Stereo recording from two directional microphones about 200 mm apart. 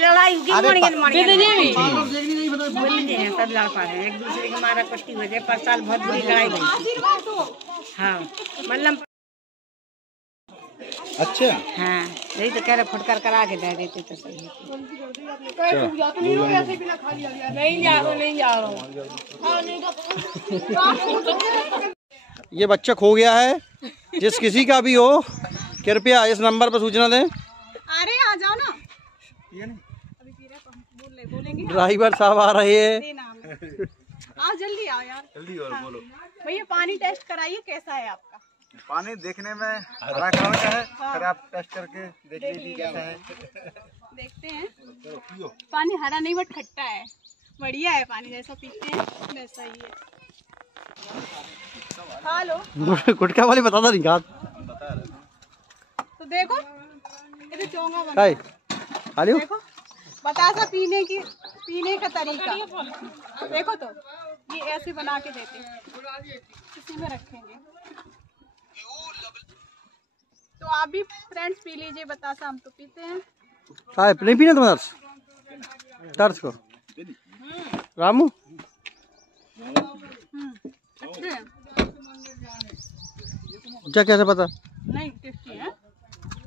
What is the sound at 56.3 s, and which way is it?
Speech, 50° left (ahead or behind).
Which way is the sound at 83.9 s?
20° left (ahead or behind).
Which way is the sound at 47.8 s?
35° left (ahead or behind).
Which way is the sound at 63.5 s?
5° left (ahead or behind).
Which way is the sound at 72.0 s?
Centre (ahead or behind).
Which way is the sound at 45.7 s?
10° left (ahead or behind).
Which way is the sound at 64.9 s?
10° left (ahead or behind).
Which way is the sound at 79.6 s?
55° right (ahead or behind).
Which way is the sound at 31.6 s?
Centre (ahead or behind).